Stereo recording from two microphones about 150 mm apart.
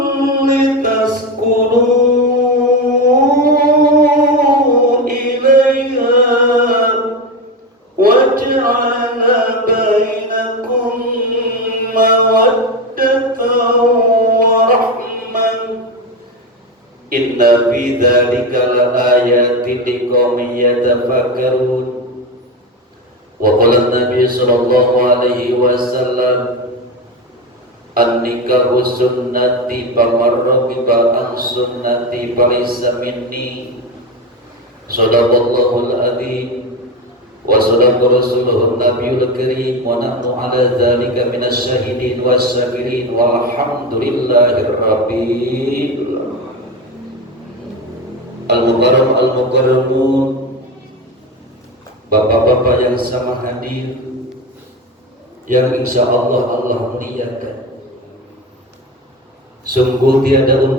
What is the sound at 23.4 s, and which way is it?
Speech, 75° right (ahead or behind).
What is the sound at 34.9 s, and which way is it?
Speech, 75° right (ahead or behind).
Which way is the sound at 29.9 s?
80° right.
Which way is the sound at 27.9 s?
75° right (ahead or behind).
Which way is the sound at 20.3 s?
65° right (ahead or behind).